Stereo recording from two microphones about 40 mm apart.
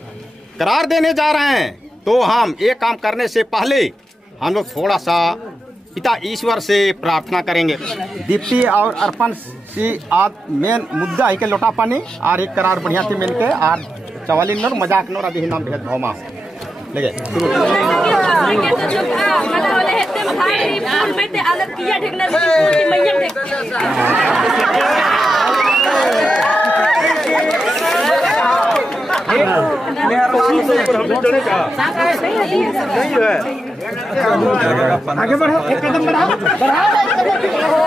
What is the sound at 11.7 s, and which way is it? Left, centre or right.
Speech, right.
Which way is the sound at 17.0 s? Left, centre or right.
Right.